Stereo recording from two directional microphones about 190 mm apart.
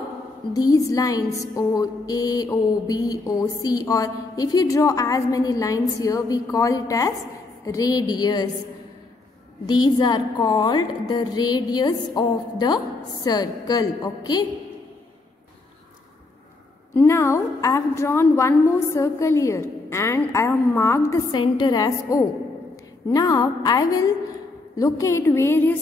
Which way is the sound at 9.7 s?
20° left (ahead or behind).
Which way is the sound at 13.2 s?
20° left (ahead or behind).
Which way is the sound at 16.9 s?
15° left (ahead or behind).